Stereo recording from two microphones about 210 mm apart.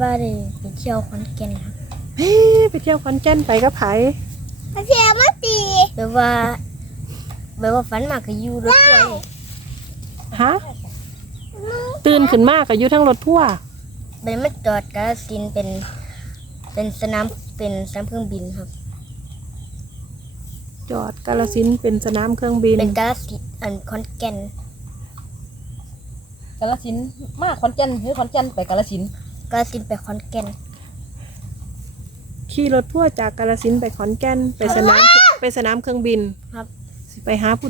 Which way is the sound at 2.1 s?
15° right (ahead or behind).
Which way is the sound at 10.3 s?
25° right (ahead or behind).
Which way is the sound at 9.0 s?
30° left (ahead or behind).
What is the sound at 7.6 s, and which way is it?
A woman's voice, centre (ahead or behind).